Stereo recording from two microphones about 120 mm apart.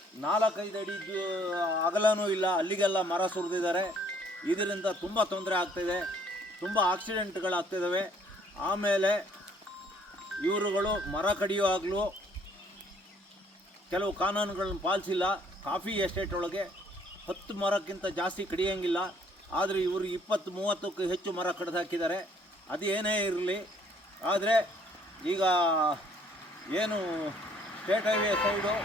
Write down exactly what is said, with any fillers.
ನಾಲ್ಕೈದು ಅಡಿ ಅಗಲನೂ ಇಲ್ಲ, ಅಲ್ಲಿಗೆಲ್ಲ ಮರ ಸುರಿದಿದ್ದಾರೆ. ಇದರಿಂದ ತುಂಬ ತೊಂದರೆ ಆಗ್ತಿದೆ, ತುಂಬ ಆಕ್ಸಿಡೆಂಟ್ಗಳಾಗ್ತಿದ್ದಾವೆ. ಆಮೇಲೆ ಇವರುಗಳು ಮರ ಕಡಿಯುವಾಗಲೂ ಕೆಲವು ಕಾನೂನುಗಳನ್ನು ಪಾಲಿಸಿಲ್ಲ. ಕಾಫಿ ಎಸ್ಟೇಟ್ ಒಳಗೆ ಹತ್ತು ಮರಕ್ಕಿಂತ ಜಾಸ್ತಿ ಕಡಿಯೋಂಗಿಲ್ಲ, ಆದರೆ ಇವರು ಇಪ್ಪತ್ತು ಮೂವತ್ತಕ್ಕೂ ಹೆಚ್ಚು ಮರ ಕಡಿದು ಹಾಕಿದ್ದಾರೆ. ಅದು ಏನೇ ಇರಲಿ, ಆದರೆ ಈಗ ಏನು ಸ್ಟೇಟ್ ಹೈವೇ ಸೈಡು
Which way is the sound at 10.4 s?
10° left (ahead or behind).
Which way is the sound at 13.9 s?
10° left (ahead or behind).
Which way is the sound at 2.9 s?
15° left (ahead or behind).